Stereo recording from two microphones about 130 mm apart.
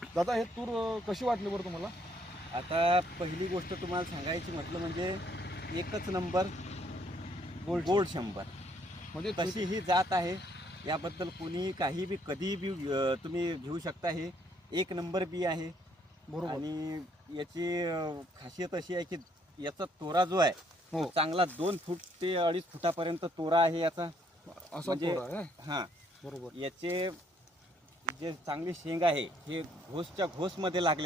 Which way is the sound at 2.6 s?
45° right (ahead or behind).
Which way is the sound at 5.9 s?
30° right (ahead or behind).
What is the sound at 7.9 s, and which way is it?
Speech, 35° right (ahead or behind).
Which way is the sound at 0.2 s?
Centre (ahead or behind).